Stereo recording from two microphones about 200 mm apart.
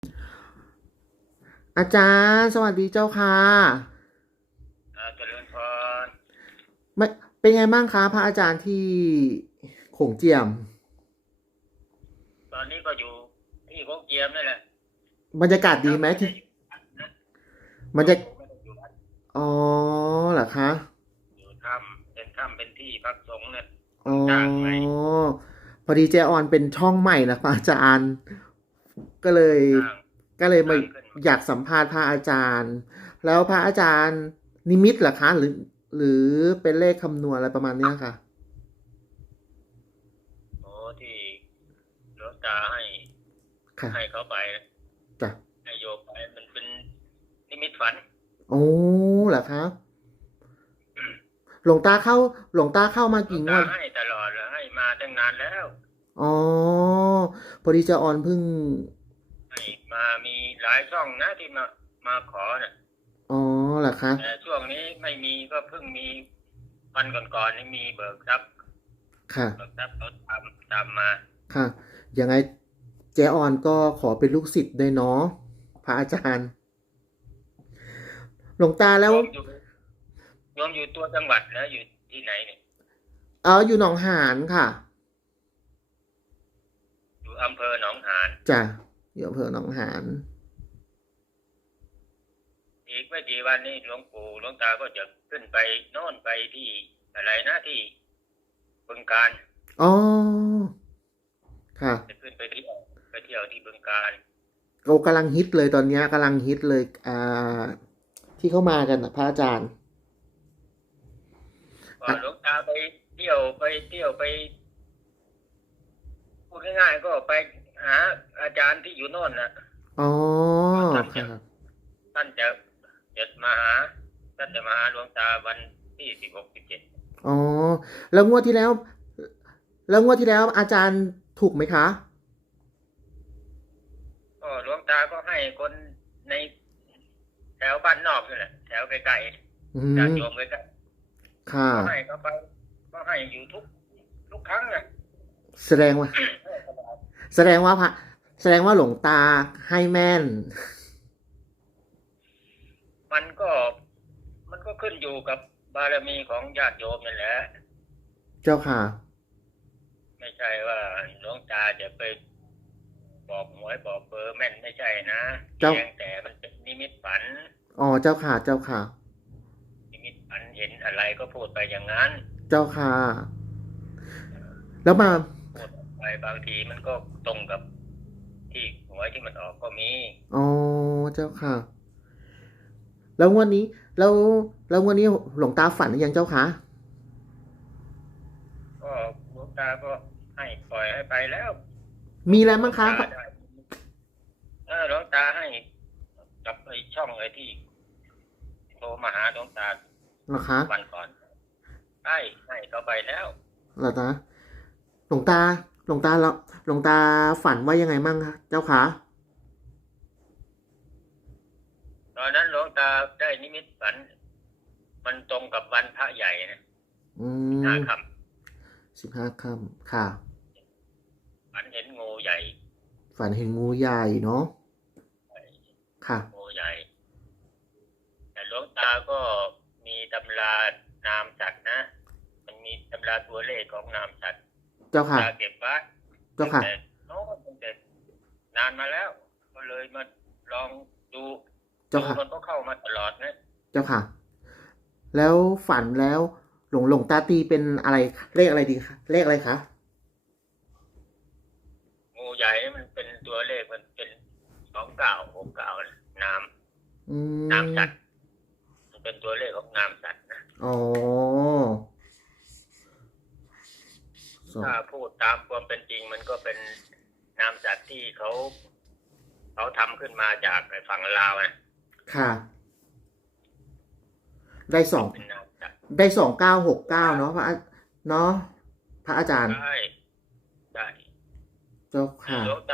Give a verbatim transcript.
อาจารย์สวัสดีเจ้าค่ะเจริญพรไม่เป็นไงบ้างคะพระอาจารย์ที่โขงเจียมตอนนี้ก็อยู่ที่โขงเจียมนี่แหละบรรยากาศดีไหมที่มันจะอ๋อเหรอคะอยู่ถ้ำเป็นถ้ำเป็นที่พักสงฆ์เนี่ยอ๋อพอดีเจออนเป็นช่องใหม่นะพระอาจารย์ก็เลยก็เลยมาอยากสัมภาษณ์พระอาจารย์แล้วพระอาจารย์นิมิตเหรอคะหรือหรือเป็นเลขคำนวณอะไรประมาณนี้ค่ะโอ้ที่หลวงตาให้ให้เขาไปจ้ะให้โยมไปมันเป็นนิมิตฝันโอ้เหรอครับหลวงตาเข้าหลวงตาเข้ามากี่งวดให้ตลอดเลยให้มาตั้งนานแล้วอ๋อพอดีจะออนเพิ่งให้มามีหลายช่องนะที่มามาขอเนี่ยอ๋อเหรอครับแต่ช่วงนี้ไม่มีก็เพิ่งมีวันก่อนๆนี่มีเบิกทรัพย์ค่ะเบิกทรัพย์เขาตามตามมาค่ะยังไงเจออนก็ขอเป็นลูกศิษย์ด้วยเนาะพระอาจารย์หลวงตาแล้วโยมอยู่ตัวจังหวัดแล้วอยู่ที่ไหนเนี่ยเอออยู่หนองหานค่ะอยู่อำเภอหนองหานจ้ะอยู่อำเภอหนองหานอีกไม่กี่วันนี้หลวงปู่หลวงตาก็จะขึ้นไปโน่นไปที่อะไรนะที่บึงกาฬอ๋อค่ะจะขึ้นไปที่ไปเที่ยวที่บึงกาฬเขากำลังฮิตเลยตอนนี้กำลังฮิตเลยอ่าที่เข้ามากันนะพระอาจารย์หลวงตาไปเที่ยวไปเที่ยวไปพูดง่ายๆก็ไปหาอาจารย์ที่อยู่โน่นนะอ๋อครับท่านจะจะมาหาท่านจะมาหาหลวงตาวันที่สิบหกสิบเจ็ดอ๋อแล้วงวดที่แล้วแล้วงวดที่แล้วอาจารย์ถูกไหมคะก็หลวงตาก็ให้คนในแถวบ้านนอกนี่แหละแถวไกลๆญาติโยมไกลๆค่ะก็ให้เขาไปก็ให้อยู่ทุกทุกครั้งนะแสดงว่าแสดงว่าพระแสดงว่าหลวงตาให้แม่นมันก็มันก็ขึ้นอยู่กับบารมีของญาติโยมนั่นแหละเจ้าค่ะไม่ใช่ว่าหลวงตาจะไปบอกหวยบอกเบอร์แม่นไม่ใช่นะเพียงแต่มันเป็นนิมิตฝันอ๋อเจ้าค่ะเจ้าค่ะนิมิตฝันเห็นอะไรก็พูดไปอย่างนั้นเจ้าค่ะแล้วมาพูดไปบางทีมันก็ตรงกับที่หวยที่มันออกก็มีอ๋อเจ้าค่ะแล้ววันนี้แล้วแล้ววันนี้หลวงตาฝันหรือยังเจ้าคะก็หลวงตาก็ให้ปล่อยให้ไปแล้วมีอะไรบ้างคะเออหลวงตาให้กับไอ้ช่องไอ้ที่โทรมาหาหลวงตาเหรอคะวันก่อนได้ให้เขาไปแล้วเหรอจ๊ะหลวงตาหลวงตาแล้วหลวงตาฝันว่ายังไงมั่งคะเจ้าคะตอนนั้นหลวงตาได้นิมิตฝันมันตรงกับวันพระใหญ่นะห้าค่ำสิบห้าค่ำค่ะฝันเห็นงูใหญ่ฝันเห็นงูใหญ่เนาะค่ะงูใหญ่แต่หลวงตาก็มีตำรานามสัตว์นะมันมีตำราตัวเลขของนามสัตว์เจ้าค่ะเก็บไว้เจ้าค่ะโน้ตั้งแต่นานมาแล้วก็เลยมาลองดูเจ้าค่ะมันก็เข้ามาตลอดนะเจ้าค่ะแล้วฝันแล้วหลวงหลวงตาตีเป็นอะไรเลขอะไรดีคะเลขอะไรคะงูใหญ่มันเป็นตัวเลขมันเป็นสองเก้าหกเก้านะนามนามสัตว์มันเป็นตัวเลขของนามสัตว์นะอ๋อถ้าพูดตามความเป็นจริงมันก็เป็นนามสัตว์ที่เขาเขาทำขึ้นมาจากฝั่งลาวนะค่ะได้สองได้สองเก้าหกเก้าเนาะพระเนาะพระอาจารย์ใช่ได้เจ้าค่ะ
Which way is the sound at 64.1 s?
5° left (ahead or behind).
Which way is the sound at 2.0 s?
10° left (ahead or behind).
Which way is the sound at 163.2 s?
5° left (ahead or behind).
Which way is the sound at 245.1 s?
20° left (ahead or behind).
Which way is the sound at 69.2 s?
20° left (ahead or behind).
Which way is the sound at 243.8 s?
20° left (ahead or behind).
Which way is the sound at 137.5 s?
5° left (ahead or behind).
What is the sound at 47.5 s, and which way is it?
Telephone, 5° left (ahead or behind).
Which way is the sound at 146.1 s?
5° left (ahead or behind).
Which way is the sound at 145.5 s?
15° left (ahead or behind).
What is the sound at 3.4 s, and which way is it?
Speech, 10° left (ahead or behind).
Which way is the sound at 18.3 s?
10° left (ahead or behind).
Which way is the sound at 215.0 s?
5° left (ahead or behind).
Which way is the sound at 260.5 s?
15° left (ahead or behind).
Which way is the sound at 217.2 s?
20° left (ahead or behind).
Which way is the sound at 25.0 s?
10° left (ahead or behind).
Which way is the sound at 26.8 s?
10° left (ahead or behind).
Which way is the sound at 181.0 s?
20° left (ahead or behind).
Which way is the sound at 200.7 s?
5° left (ahead or behind).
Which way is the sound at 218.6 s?
20° left (ahead or behind).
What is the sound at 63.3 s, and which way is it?
Speech, 15° left (ahead or behind).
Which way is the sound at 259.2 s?
5° left (ahead or behind).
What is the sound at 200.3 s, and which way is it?
Speech, 20° left (ahead or behind).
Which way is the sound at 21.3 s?
5° left (ahead or behind).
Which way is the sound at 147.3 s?
20° left (ahead or behind).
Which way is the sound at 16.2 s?
10° left (ahead or behind).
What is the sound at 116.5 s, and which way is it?
A man's voice, 5° left (ahead or behind).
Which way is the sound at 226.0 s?
20° left (ahead or behind).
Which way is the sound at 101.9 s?
5° left (ahead or behind).